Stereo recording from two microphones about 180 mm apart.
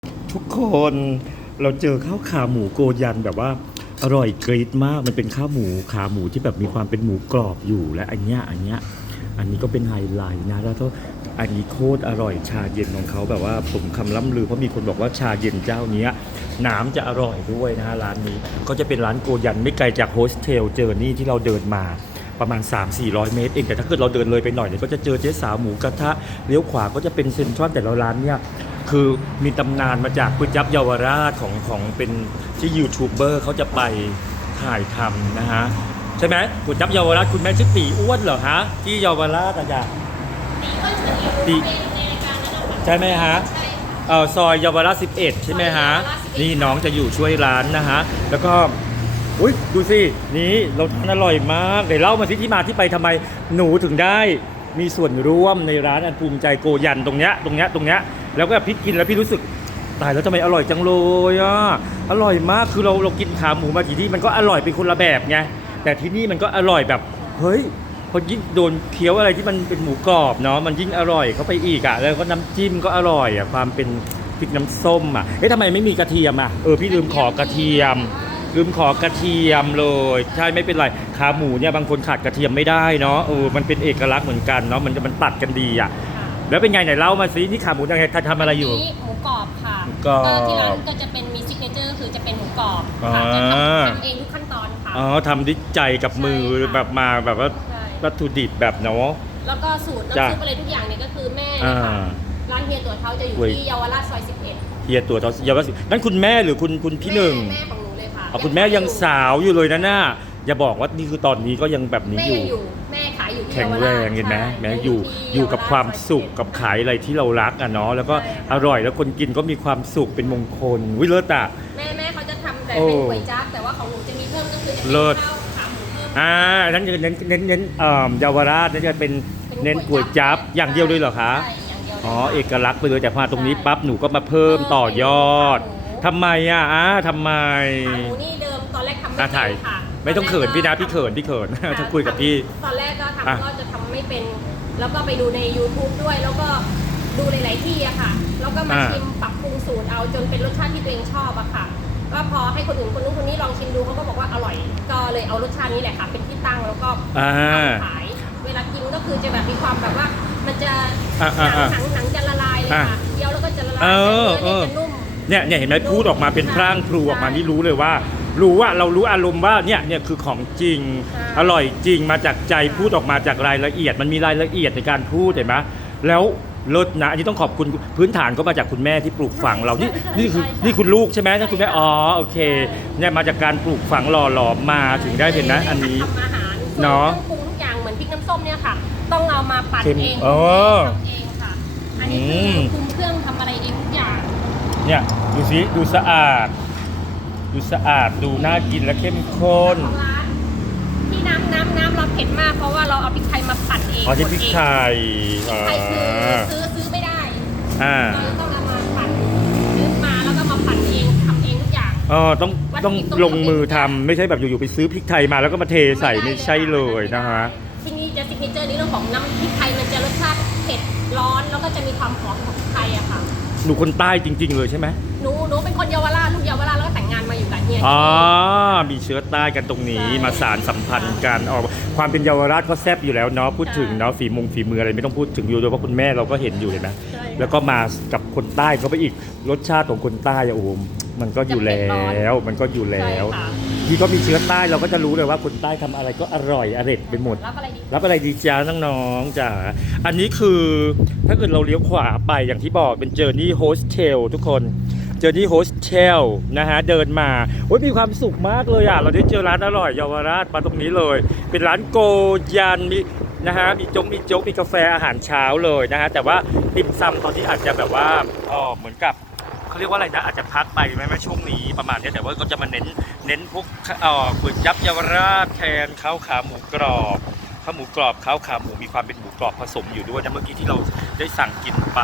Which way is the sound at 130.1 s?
5° left (ahead or behind).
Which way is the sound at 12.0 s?
5° left (ahead or behind).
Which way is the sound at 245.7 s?
30° left (ahead or behind).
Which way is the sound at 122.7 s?
10° left (ahead or behind).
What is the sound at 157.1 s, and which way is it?
Speech, 5° left (ahead or behind).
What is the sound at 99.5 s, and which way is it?
Speech, 20° right (ahead or behind).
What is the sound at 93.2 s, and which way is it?
Speech, centre (ahead or behind).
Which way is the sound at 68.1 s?
Centre (ahead or behind).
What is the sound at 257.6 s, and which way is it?
Speech, 20° right (ahead or behind).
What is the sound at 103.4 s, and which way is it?
Speech, centre (ahead or behind).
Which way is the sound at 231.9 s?
15° left (ahead or behind).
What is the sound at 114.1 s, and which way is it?
Speech, centre (ahead or behind).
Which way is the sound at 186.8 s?
Centre (ahead or behind).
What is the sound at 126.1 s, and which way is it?
Speech, centre (ahead or behind).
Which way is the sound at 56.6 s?
Centre (ahead or behind).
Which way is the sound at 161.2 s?
Centre (ahead or behind).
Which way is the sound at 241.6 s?
15° left (ahead or behind).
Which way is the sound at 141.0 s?
Centre (ahead or behind).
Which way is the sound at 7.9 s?
5° left (ahead or behind).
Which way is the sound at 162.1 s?
5° right (ahead or behind).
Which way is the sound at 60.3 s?
15° left (ahead or behind).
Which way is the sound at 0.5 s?
Centre (ahead or behind).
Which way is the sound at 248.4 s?
5° left (ahead or behind).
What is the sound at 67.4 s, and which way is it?
Speech, 15° left (ahead or behind).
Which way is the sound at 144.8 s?
10° right (ahead or behind).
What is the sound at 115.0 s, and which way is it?
Speech, 15° right (ahead or behind).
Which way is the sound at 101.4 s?
25° right (ahead or behind).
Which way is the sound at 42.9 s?
5° right (ahead or behind).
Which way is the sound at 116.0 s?
5° left (ahead or behind).